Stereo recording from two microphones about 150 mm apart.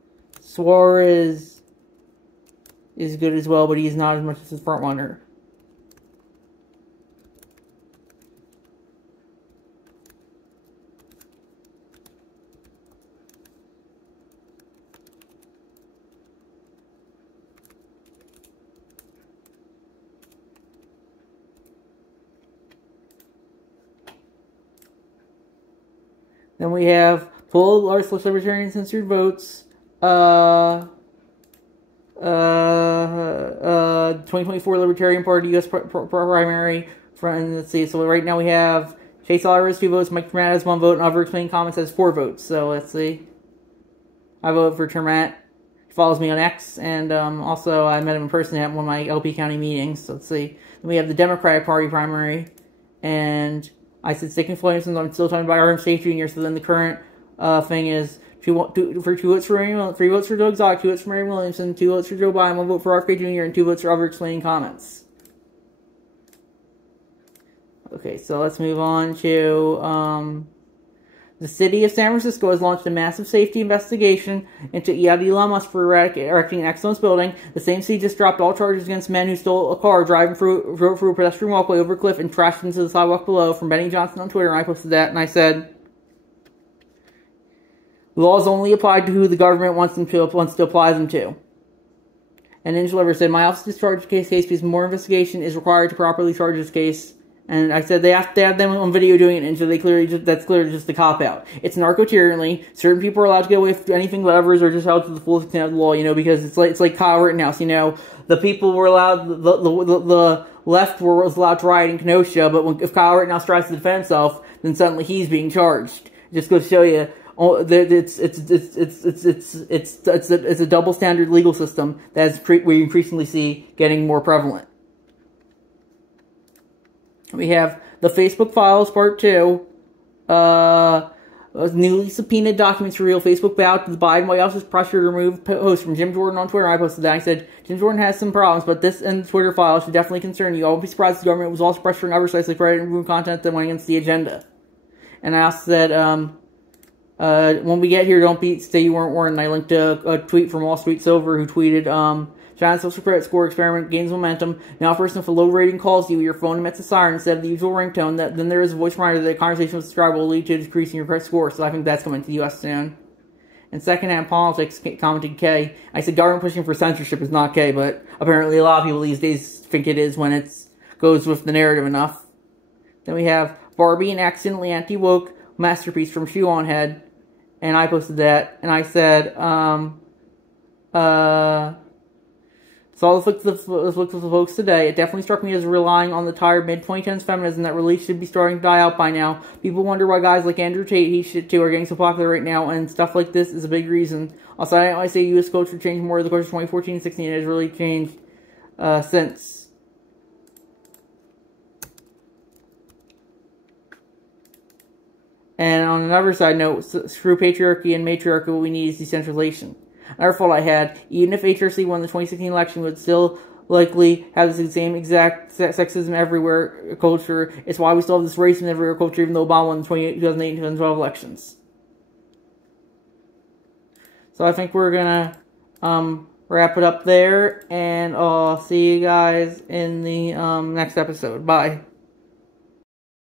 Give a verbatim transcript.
Suarez is good as well, but he's not as much as his front runner. Then we have pull large list libertarian censored votes. Uh, uh, uh, twenty twenty-four Libertarian Party U S pr pr primary. From, let's see. So right now we have Chase Oliver has two votes, Mike Termat has one vote, and Over Explaining Comments has four votes. So let's see. I vote for Termat. He follows me on X, and um, also I met him in person at one of my L P County meetings. So let's see. Then we have the Democratic Party primary, and I said sticking with Williamson. I'm still talking about R M State Junior So then the current uh, thing is two, two, for two votes for Mary, three votes for Doug Zock, two votes for Mary Williamson, two votes for Joe Biden, one vote for R F K Junior, and two votes for Over Explaining Comments. Okay, so let's move on to um, the city of San Francisco has launched a massive safety investigation into Elon Musk for erecting an Excellence building. The same city just dropped all charges against men who stole a car, driving through, drove through a pedestrian walkway over a cliff, and trashed into the sidewalk below. From Benny Johnson on Twitter, and I posted that, and I said, laws only apply to who the government wants them to wants to apply them to. And Ninja Liver said, my office discharged the case case because more investigation is required to properly charge this case. And I said they have to have them on video doing it, and so they clearly just, that's clearly just a cop-out. It's narco-tyranny. Certain people are allowed to get away with anything but others are just held to the full extent of the law, you know, because it's like it's like Kyle Rittenhouse, you know. The people were allowed, the the, the, the left were, was allowed to riot in Kenosha, but when, if Kyle Rittenhouse tries to defend himself, then suddenly he's being charged. Just goes to show you, oh, it's it's it's it's it's it's it's it's a, it's a double standard legal system that we increasingly see getting more prevalent. We have the Facebook Files Part two. Uh, newly subpoenaed documents reveal Facebook vowed to the Biden White House's pressure to remove posts from Jim Jordan on Twitter. I posted that. I said, Jim Jordan has some problems, but this and the Twitter files should definitely concern you. I won't be surprised if the government was also pressuring other sites like Reddit and remove content that went against the agenda. And I also said, um, uh, when we get here, don't be say you weren't warned. And I linked a, a tweet from Wall Street Silver who tweeted, um, China's social credit score experiment gains momentum. Now, if a person with a low rating calls you, your phone emits a siren instead of the usual ringtone. That then there is a voice reminder that a conversation with the subscriber will lead to a decrease in your credit score. So I think that's coming to the U S soon. And secondhand politics, commented K. I said government pushing for censorship is not K, but apparently a lot of people these days think it is when it goes with the narrative enough. Then we have Barbie, an accidentally anti-woke masterpiece from Shoe on Head, and I posted that, and I said, um, uh. So let's look at the, let's look at the folks today. It definitely struck me as relying on the tired mid twenty tens feminism that really should be starting to die out by now. People wonder why guys like Andrew Tate, he shit too, are getting so popular right now, and stuff like this is a big reason. Also, I, I say U S culture changed more of the course of twenty fourteen and sixteen. It has really changed uh, since. And on another side note, screw patriarchy and matriarchy, what we need is decentralization. Another thought I had, even if H R C won the twenty sixteen election, would still likely have the same exact sexism everywhere culture. It's why we still have this racism everywhere culture, even though Obama won the two thousand eight and twenty twelve elections. So I think we're gonna um, wrap it up there, and I'll see you guys in the um, next episode. Bye.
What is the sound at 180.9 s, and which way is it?
Speech, 15° right (ahead or behind).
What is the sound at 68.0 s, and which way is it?
Speech, 15° right (ahead or behind).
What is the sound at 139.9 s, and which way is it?
Speech, 15° right (ahead or behind).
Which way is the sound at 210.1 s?
15° right (ahead or behind).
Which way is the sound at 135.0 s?
20° right (ahead or behind).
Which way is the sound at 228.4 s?
15° right (ahead or behind).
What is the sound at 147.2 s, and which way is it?
Speech, 20° right (ahead or behind).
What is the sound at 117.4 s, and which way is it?
Speech, 15° right (ahead or behind).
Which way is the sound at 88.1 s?
15° right (ahead or behind).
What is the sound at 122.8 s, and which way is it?
Speech, 25° right (ahead or behind).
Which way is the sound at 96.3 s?
45° right (ahead or behind).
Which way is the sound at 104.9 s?
10° right (ahead or behind).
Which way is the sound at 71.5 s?
15° right (ahead or behind).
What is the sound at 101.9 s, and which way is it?
Speech, 20° right (ahead or behind).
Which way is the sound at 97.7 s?
20° right (ahead or behind).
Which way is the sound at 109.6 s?
15° right (ahead or behind).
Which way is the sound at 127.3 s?
15° right (ahead or behind).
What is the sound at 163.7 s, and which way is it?
Speech, 20° right (ahead or behind).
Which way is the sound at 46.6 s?
15° right (ahead or behind).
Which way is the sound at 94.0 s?
20° right (ahead or behind).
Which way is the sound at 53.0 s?
15° right (ahead or behind).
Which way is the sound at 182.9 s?
15° right (ahead or behind).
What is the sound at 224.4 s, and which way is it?
Speech, 15° right (ahead or behind).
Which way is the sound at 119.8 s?
15° right (ahead or behind).